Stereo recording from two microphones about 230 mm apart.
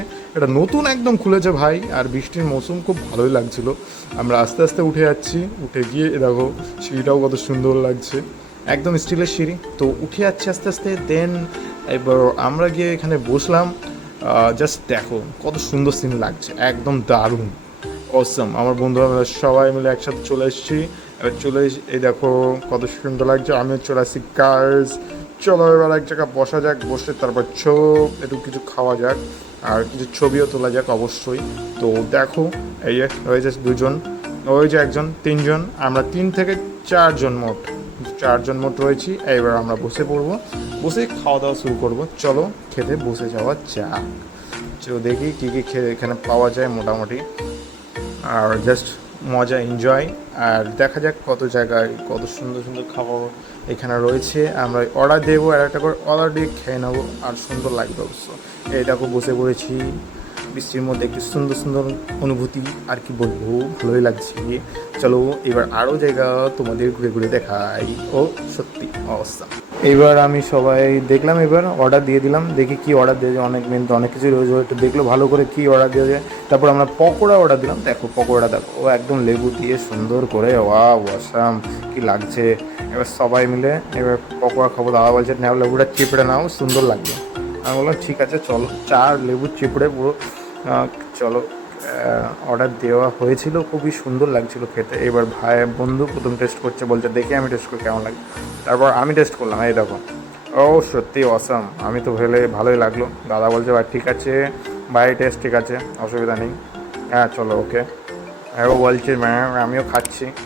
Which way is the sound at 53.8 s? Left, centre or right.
Centre.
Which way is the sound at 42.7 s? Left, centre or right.
Centre.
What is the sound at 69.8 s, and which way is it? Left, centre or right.
Speech, right.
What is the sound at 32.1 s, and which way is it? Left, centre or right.
Speech, centre.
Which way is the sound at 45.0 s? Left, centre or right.
Centre.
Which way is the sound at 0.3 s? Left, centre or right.
Centre.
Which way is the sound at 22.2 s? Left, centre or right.
Centre.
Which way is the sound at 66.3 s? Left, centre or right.
Centre.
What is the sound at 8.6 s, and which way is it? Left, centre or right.
Speech, centre.